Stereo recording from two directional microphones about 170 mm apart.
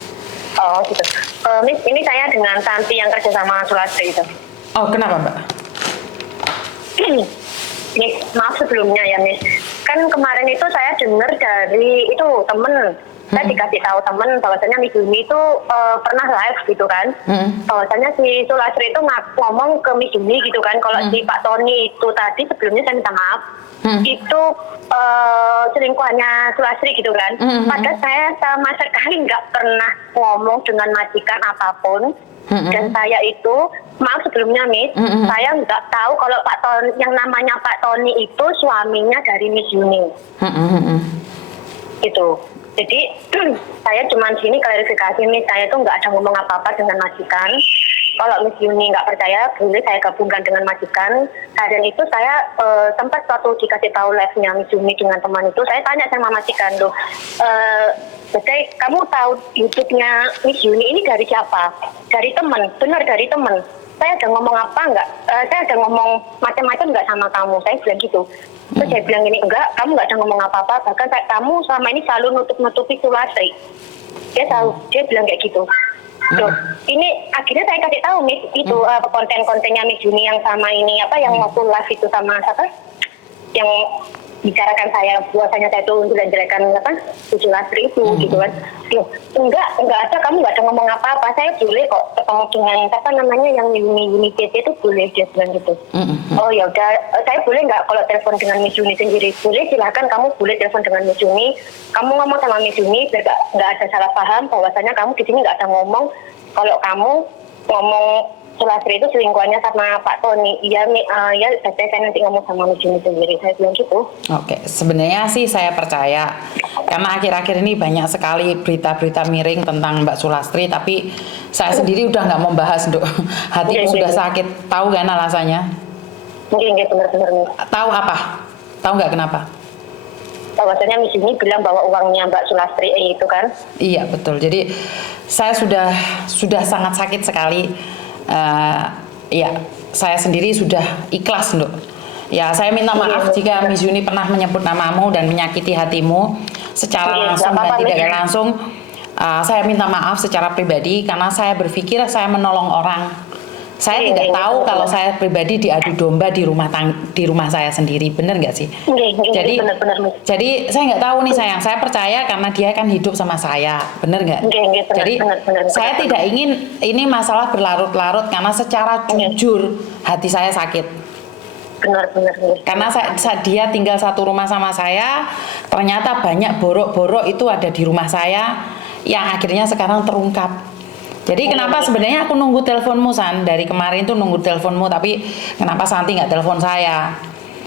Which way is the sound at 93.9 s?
65° left (ahead or behind).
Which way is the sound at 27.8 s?
60° left (ahead or behind).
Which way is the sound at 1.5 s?
65° left (ahead or behind).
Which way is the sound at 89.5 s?
65° left (ahead or behind).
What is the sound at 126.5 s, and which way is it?
Speech, 65° left (ahead or behind).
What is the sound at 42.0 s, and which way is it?
A woman's voice, 60° left (ahead or behind).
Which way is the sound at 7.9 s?
65° left (ahead or behind).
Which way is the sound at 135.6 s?
35° left (ahead or behind).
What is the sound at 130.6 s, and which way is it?
Speech, 65° left (ahead or behind).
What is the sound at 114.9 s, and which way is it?
A woman's voice, 45° left (ahead or behind).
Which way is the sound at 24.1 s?
60° left (ahead or behind).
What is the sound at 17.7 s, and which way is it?
Speech, 65° left (ahead or behind).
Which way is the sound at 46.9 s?
60° left (ahead or behind).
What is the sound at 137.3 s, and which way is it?
Speech, 35° left (ahead or behind).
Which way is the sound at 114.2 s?
30° left (ahead or behind).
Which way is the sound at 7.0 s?
60° left (ahead or behind).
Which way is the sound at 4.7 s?
35° left (ahead or behind).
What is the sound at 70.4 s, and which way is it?
Speech, 65° left (ahead or behind).